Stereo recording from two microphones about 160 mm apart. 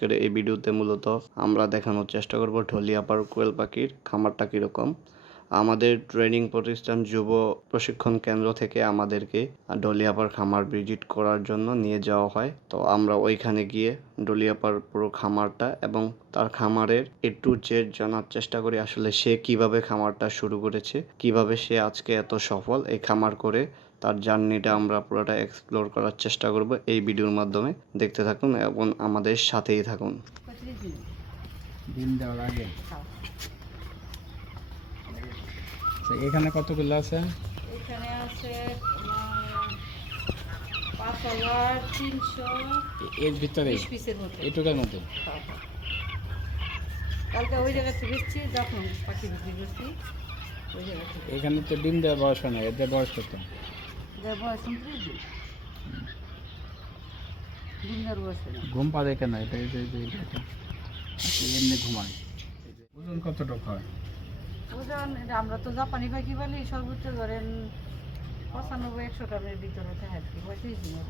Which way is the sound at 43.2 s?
60° left (ahead or behind).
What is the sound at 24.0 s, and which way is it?
Speech, 40° right (ahead or behind).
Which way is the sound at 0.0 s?
40° right (ahead or behind).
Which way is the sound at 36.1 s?
90° left.